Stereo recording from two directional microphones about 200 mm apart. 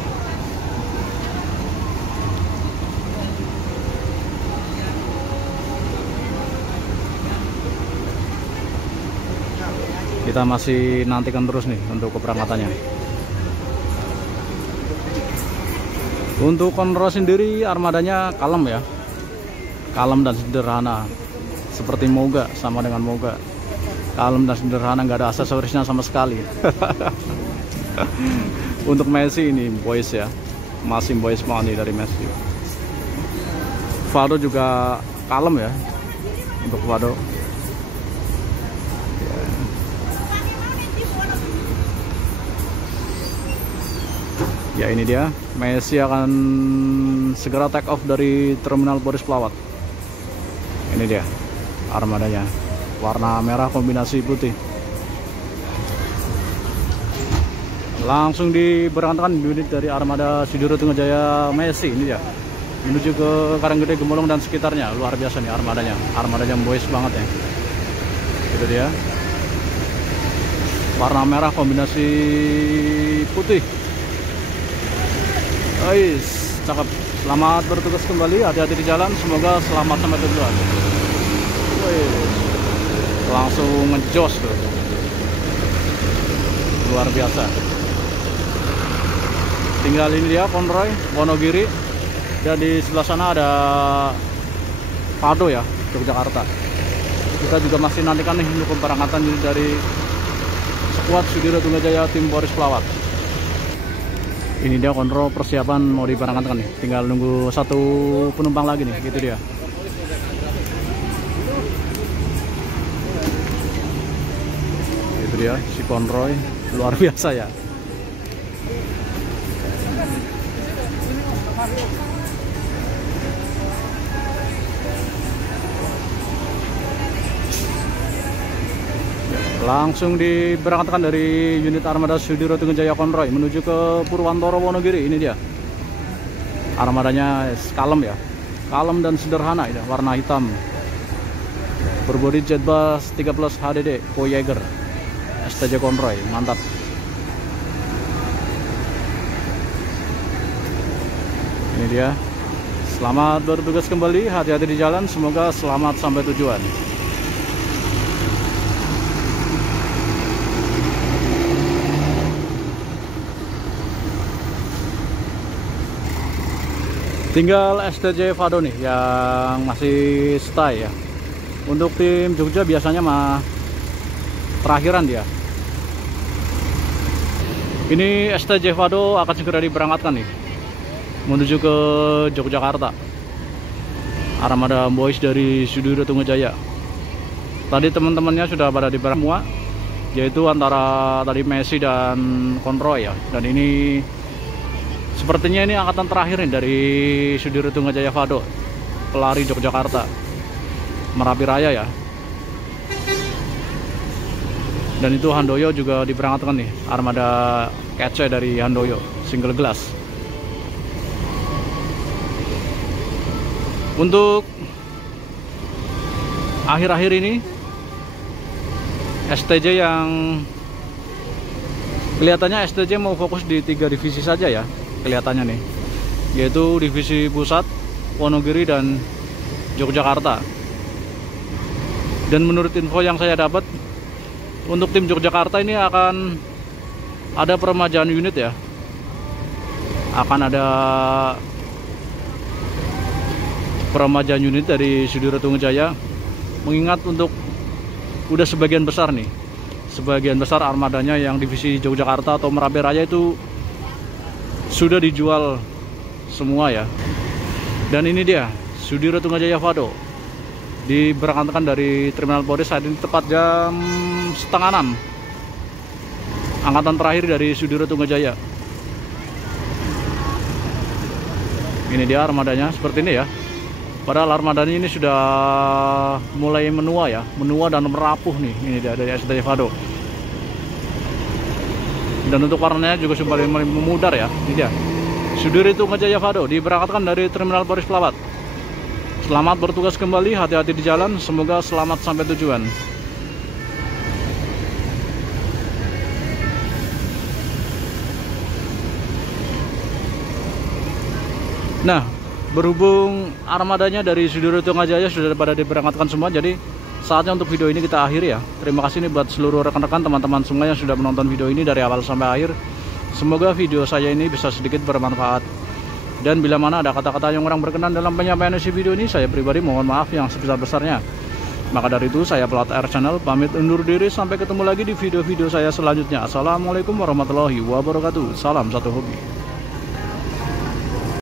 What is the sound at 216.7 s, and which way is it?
Speech, 5° left (ahead or behind).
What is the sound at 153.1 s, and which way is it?
Speech, centre (ahead or behind).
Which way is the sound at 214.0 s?
5° left (ahead or behind).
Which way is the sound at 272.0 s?
5° left (ahead or behind).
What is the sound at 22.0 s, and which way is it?
Speech, centre (ahead or behind).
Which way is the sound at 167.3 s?
Centre (ahead or behind).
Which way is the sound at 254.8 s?
5° left (ahead or behind).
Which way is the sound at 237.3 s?
Centre (ahead or behind).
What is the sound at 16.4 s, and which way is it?
Speech, 5° left (ahead or behind).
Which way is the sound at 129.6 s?
Centre (ahead or behind).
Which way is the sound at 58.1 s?
Centre (ahead or behind).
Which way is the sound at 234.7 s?
5° left (ahead or behind).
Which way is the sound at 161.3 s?
5° left (ahead or behind).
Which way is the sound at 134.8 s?
Centre (ahead or behind).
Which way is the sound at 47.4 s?
Centre (ahead or behind).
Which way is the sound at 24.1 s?
Centre (ahead or behind).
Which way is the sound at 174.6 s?
5° left (ahead or behind).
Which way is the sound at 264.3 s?
5° left (ahead or behind).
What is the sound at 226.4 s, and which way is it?
Speech, 5° right (ahead or behind).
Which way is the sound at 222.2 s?
15° left (ahead or behind).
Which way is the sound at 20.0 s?
Centre (ahead or behind).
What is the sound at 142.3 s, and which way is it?
Speech, centre (ahead or behind).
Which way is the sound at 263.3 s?
15° left (ahead or behind).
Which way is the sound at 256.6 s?
5° left (ahead or behind).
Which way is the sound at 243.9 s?
5° left (ahead or behind).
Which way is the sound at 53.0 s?
Centre (ahead or behind).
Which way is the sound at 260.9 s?
Centre (ahead or behind).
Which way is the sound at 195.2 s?
Centre (ahead or behind).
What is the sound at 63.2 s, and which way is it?
Speech, 5° left (ahead or behind).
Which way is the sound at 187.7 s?
5° left (ahead or behind).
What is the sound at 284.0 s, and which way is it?
Speech, 5° left (ahead or behind).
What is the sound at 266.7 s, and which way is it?
Speech, 5° left (ahead or behind).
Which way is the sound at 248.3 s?
5° left (ahead or behind).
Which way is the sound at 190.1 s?
5° left (ahead or behind).